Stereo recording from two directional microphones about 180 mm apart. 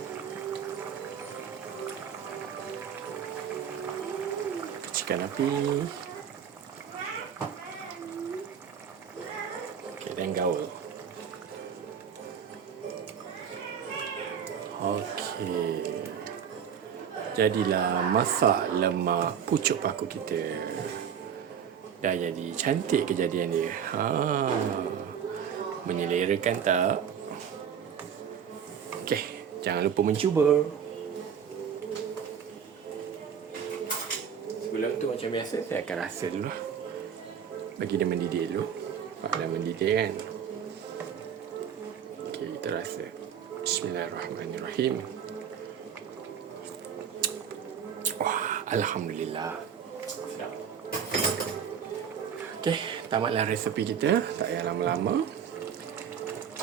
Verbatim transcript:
Kecilkan api. Okey, dan gaul. Okey. Jadilah masak lemak pucuk paku kita. Dah jadi cantik kejadian dia. Ha. Menyelerakan tak? Okey, jangan lupa mencuba. Sebelum tu macam biasa saya akan rasa dulu lah. Bagi dia mendidih dulu. Pak dah mendidih kan. Okey, kita rasa. Bismillahirrahmanirrahim. Wah, alhamdulillah. Sedap. Okey, tamatlah resepi kita. Tak payah lama-lama.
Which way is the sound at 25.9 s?
45° right (ahead or behind).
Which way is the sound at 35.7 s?
5° left (ahead or behind).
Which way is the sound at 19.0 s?
60° right (ahead or behind).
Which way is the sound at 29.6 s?
60° right (ahead or behind).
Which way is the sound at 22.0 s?
45° right (ahead or behind).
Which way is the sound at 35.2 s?
25° left (ahead or behind).